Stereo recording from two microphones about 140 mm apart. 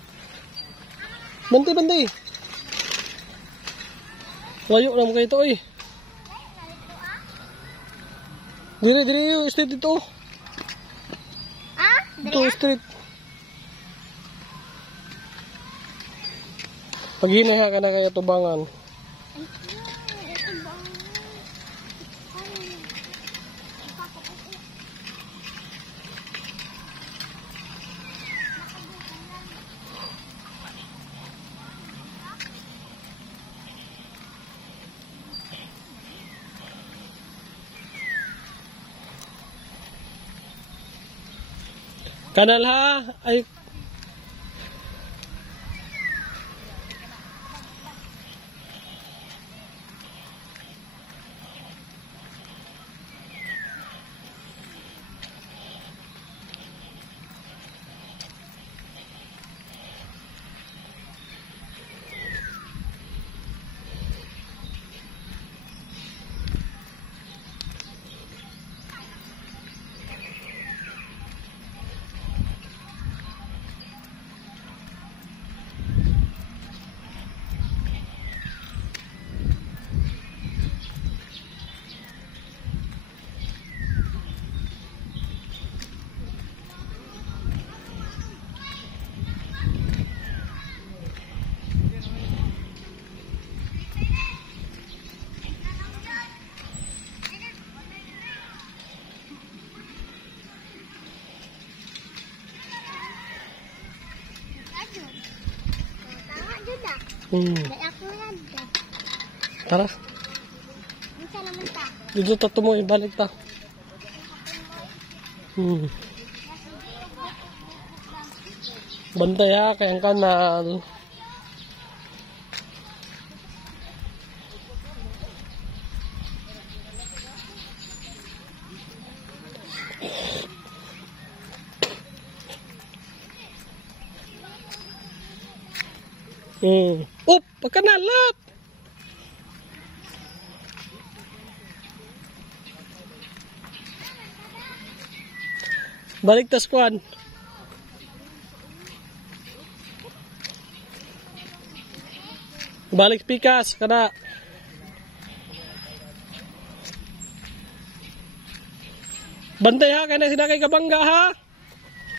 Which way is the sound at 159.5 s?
65° right (ahead or behind).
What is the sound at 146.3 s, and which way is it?
A man's voice, 45° right (ahead or behind).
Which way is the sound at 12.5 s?
30° right (ahead or behind).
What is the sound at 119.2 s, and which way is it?
Speech, 50° right (ahead or behind).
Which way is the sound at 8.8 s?
40° right (ahead or behind).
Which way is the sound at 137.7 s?
55° right (ahead or behind).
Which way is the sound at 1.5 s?
40° right (ahead or behind).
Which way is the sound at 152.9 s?
55° right (ahead or behind).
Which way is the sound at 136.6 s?
70° right (ahead or behind).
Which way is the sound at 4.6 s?
45° right (ahead or behind).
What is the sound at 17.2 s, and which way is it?
Speech, 40° right (ahead or behind).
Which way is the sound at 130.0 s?
60° right (ahead or behind).